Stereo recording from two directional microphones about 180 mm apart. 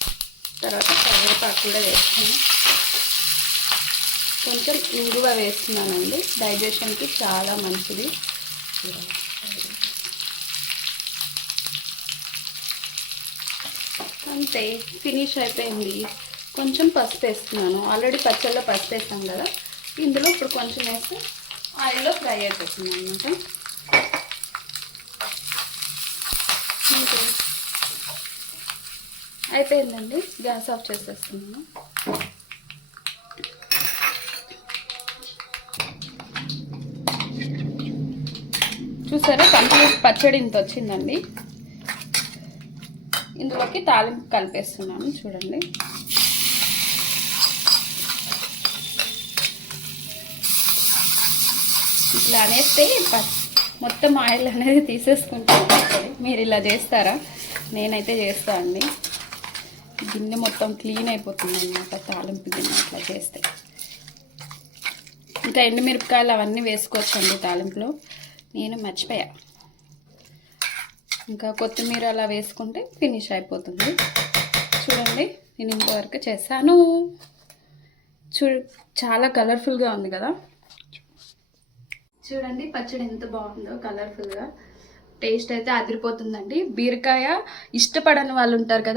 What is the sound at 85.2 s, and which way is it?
A woman's voice, centre (ahead or behind).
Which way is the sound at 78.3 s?
55° left (ahead or behind).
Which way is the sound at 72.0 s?
55° left (ahead or behind).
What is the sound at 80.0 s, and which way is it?
Speech, 15° left (ahead or behind).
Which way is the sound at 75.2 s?
60° left (ahead or behind).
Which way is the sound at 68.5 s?
45° left (ahead or behind).